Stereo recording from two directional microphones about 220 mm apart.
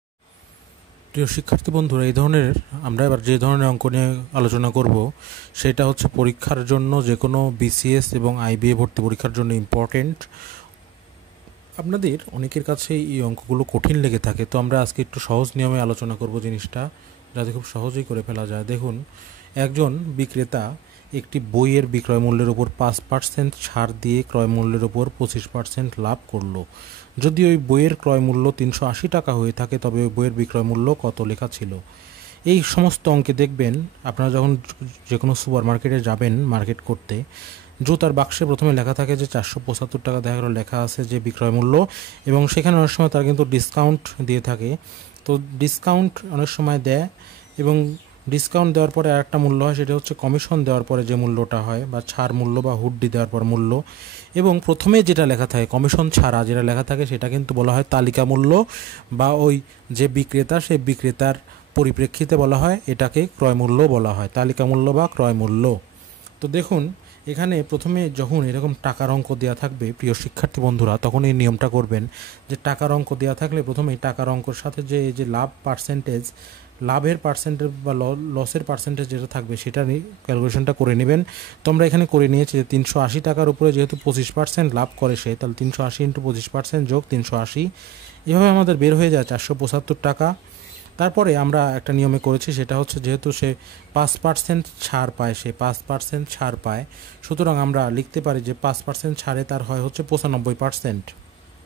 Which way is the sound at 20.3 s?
45° right (ahead or behind).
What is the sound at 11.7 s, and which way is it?
Speech, 45° right (ahead or behind).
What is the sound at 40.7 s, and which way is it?
Speech, 45° right (ahead or behind).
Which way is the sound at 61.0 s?
45° right (ahead or behind).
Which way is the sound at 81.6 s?
45° right (ahead or behind).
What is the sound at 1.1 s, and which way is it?
Speech, 40° right (ahead or behind).